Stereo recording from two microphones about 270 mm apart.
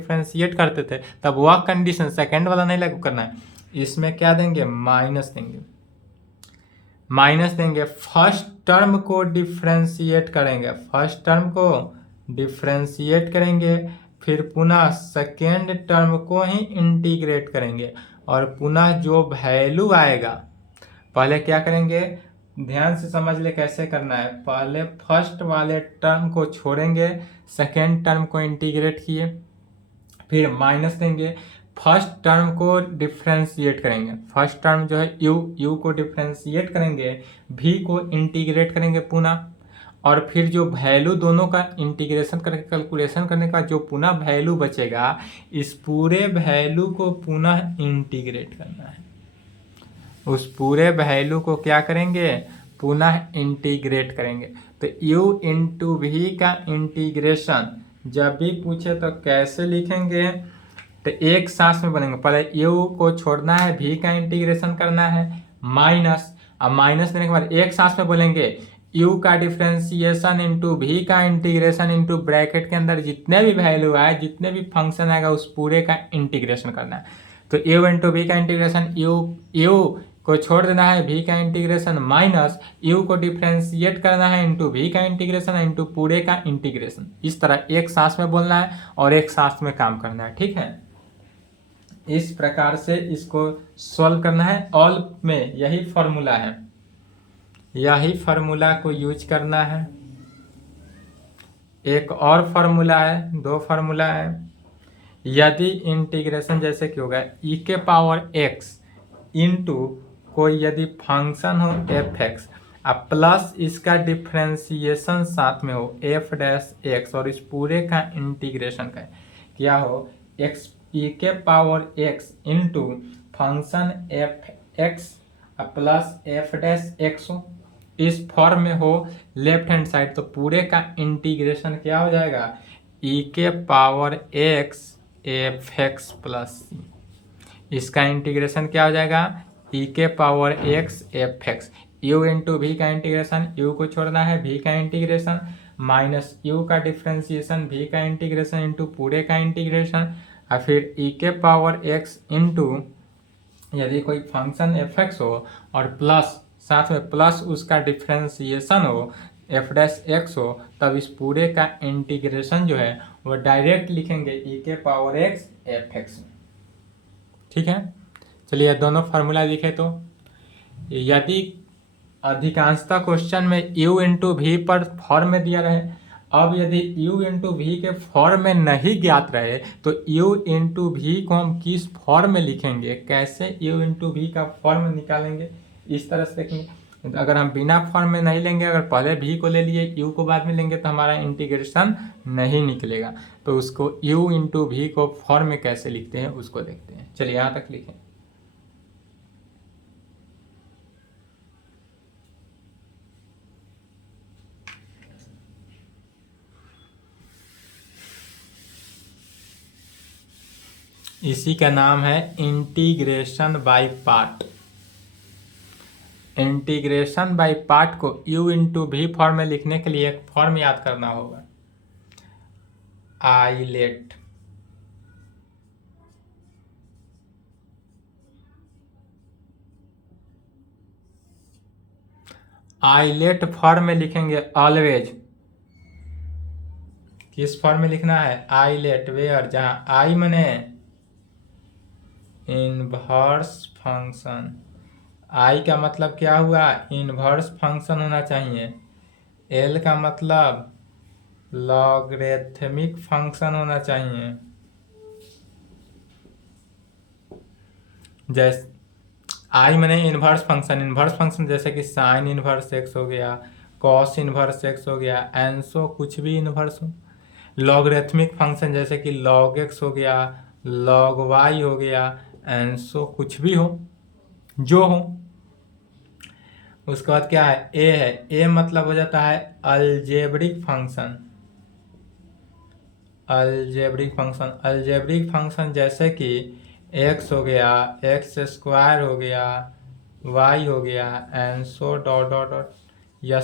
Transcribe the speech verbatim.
Differentiate करते थे तब वह कंडीशन सेकेंड वाला नहीं लागू करना है, इसमें क्या देंगे माइनस देंगे, माइनस देंगे। फर्स्ट टर्म को डिफरेंशिएट करेंगे, फर्स्ट टर्म को डिफरेंशिएट करेंगे, फिर पुनः सेकेंड टर्म को ही इंटीग्रेट करेंगे और पुनः जो वैल्यू आएगा, पहले क्या करेंगे ध्यान से समझ ले कैसे करना है। पहले फर्स्ट वाले टर्म को छोड़ेंगे, सेकेंड टर्म को इंटीग्रेट किए, फिर माइनस देंगे, फर्स्ट टर्म को डिफरेंशिएट करेंगे, फर्स्ट टर्म जो है u u को डिफरेंशिएट करेंगे, v को इंटीग्रेट करेंगे पुनः, और फिर जो वैल्यू दोनों का इंटीग्रेशन करके कैलकुलेशन करने का जो पुनः वैल्यू बचेगा, इस पूरे वैल्यू को पुनः इंटीग्रेट करना है। उस पूरे वैल्यू को क्या करेंगे पुनः इंटीग्रेट करेंगे। तो u इंटू वी का इंटीग्रेशन जब भी पूछे तो कैसे लिखेंगे, तो एक सांस में बनेंगे। पहले u को छोड़ना है, v का इंटीग्रेशन करना है, माइनस, अब माइनस देने के बाद एक सांस में बोलेंगे u का डिफरेंशिएशन इंटू v का इंटीग्रेशन इंटू ब्रैकेट के अंदर जितने भी वैल्यू आए, जितने भी फंक्शन आएगा उस पूरे का इंटीग्रेशन करना है। तो u इंटू v का इंटीग्रेशन, u u को छोड़ देना है, v का इंटीग्रेशन माइनस u को डिफरेंशिएट करना है इंटू v का इंटीग्रेशन इंटू पूरे का इंटीग्रेशन। इस तरह एक सांस में बोलना है और एक सांस में काम करना है, ठीक है। इस प्रकार से इसको सॉल्व करना है। ऑल में यही फॉर्मूला है, यही फार्मूला को यूज करना है। एक और फार्मूला है, दो फार्मूला है। यदि इंटीग्रेशन जैसे कि होगा e के पावर x इंटू कोई यदि फंक्शन हो एफ एक्स अब प्लस इसका डिफरेंशिएशन साथ में हो एफ डैश एक्स और इस पूरे का इंटीग्रेशन का क्या हो x e के power x into function F x plus F dash x हो, इस फॉर्म में हो लेफ्ट हैंड साइड, तो पूरे का इंटीग्रेशन क्या हो जाएगा e के power x F x plus सी। इसका इंटीग्रेशन क्या हो जाएगा e के power x F x, u into we का इंटीग्रेशन, u को छोड़ना है, v का इंटीग्रेशन माइनस u का डिफरेंशिएशन, v का इंटीग्रेशन इंटू पूरे का इंटीग्रेशन, और फिर e के पावर x इंटू यदि कोई फंक्शन एफ एक्स हो और प्लस साथ में प्लस उसका डिफरेंशिएशन हो एफ डैश एक्स हो, तब इस पूरे का इंटीग्रेशन जो है वो डायरेक्ट लिखेंगे e के पावर x एफ एक्स। ठीक है, चलिए दोनों फार्मूला लिखे। तो यदि अधिकांशतः क्वेश्चन में u इंटू वी पर फॉर्म में दिया रहे, अब यदि u इंटू वी के फॉर्म में नहीं ज्ञात रहे तो u इंटू वी को हम किस फॉर्म में लिखेंगे, कैसे u इंटू वी का फॉर्म निकालेंगे, इस तरह से देखेंगे। अगर हम बिना फॉर्म में नहीं लेंगे, अगर पहले v को ले लिए u को बाद में लेंगे तो हमारा इंटीग्रेशन नहीं निकलेगा। तो उसको u इंटू वी को फॉर्म में कैसे लिखते हैं उसको देखते हैं। चलिए यहाँ तक लिखें। इसी का नाम है integration by part. Integration by part को u इंटू वी फॉर्म में लिखने के लिए एक फॉर्म याद करना होगा, आइलेट। आइलेट फॉर्म में लिखेंगे ऑलवेज। किस फॉर्म में लिखना है, आइलेट वेयर, जहां आई मने इनवर्स फंक्शन, आई का मतलब क्या हुआ इनवर्स फंक्शन होना चाहिए, एल का मतलब लॉगरिथमिक फंक्शन होना चाहिए, जैसे आई मैंने इनवर्स फंक्शन, इनवर्स फंक्शन जैसे कि साइन इनवर्स एक्स हो गया, कॉस इनवर्स एक्स हो गया, एंसो कुछ भी इनवर्स हो। लॉगरिथमिक फंक्शन जैसे कि लॉग एक्स हो गया, लॉग वाई हो गया, एंसो कुछ भी हो जो हो। उसके बाद क्या है, ए है, ए मतलब हो जाता है algebraic function. Algebraic function algebraic function जैसे कि एक्स हो गया, एक्स स्क्वायर हो गया, वाई हो गया, and so dot dot dot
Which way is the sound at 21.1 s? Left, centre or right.
Centre.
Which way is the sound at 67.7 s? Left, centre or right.
Centre.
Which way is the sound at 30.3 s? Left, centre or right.
Centre.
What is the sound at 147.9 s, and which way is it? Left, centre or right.
Speech, right.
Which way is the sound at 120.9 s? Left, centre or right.
Centre.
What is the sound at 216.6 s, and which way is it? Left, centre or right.
Speech, centre.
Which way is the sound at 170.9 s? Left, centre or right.
Right.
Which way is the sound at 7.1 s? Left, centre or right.
Centre.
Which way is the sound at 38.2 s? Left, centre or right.
Centre.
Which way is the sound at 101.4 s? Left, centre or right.
Centre.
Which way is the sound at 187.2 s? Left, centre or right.
Centre.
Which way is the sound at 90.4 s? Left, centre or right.
Centre.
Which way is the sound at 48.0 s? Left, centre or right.
Centre.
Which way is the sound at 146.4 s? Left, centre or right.
Right.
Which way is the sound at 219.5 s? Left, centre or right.
Centre.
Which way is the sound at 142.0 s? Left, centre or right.
Centre.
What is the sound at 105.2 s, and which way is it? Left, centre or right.
Speech, centre.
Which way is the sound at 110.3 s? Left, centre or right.
Centre.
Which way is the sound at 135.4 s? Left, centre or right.
Centre.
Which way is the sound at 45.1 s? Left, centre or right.
Centre.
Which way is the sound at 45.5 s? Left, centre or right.
Centre.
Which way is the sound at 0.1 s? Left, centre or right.
Centre.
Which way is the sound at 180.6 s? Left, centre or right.
Centre.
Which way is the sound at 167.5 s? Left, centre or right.
Centre.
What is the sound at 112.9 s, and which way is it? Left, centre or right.
Speech, centre.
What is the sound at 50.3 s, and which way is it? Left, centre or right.
Speech, centre.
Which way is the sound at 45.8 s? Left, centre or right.
Centre.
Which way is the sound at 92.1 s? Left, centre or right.
Centre.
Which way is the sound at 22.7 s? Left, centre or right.
Right.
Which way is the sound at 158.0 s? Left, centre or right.
Centre.